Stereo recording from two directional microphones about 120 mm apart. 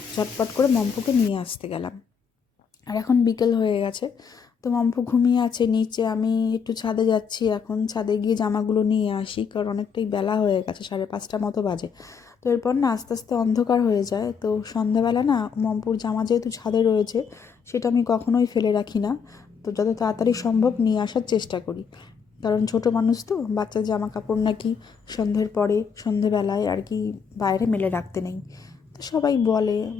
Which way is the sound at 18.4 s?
35° left (ahead or behind).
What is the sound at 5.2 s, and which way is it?
A woman's voice, 40° left (ahead or behind).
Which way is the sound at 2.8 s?
30° left (ahead or behind).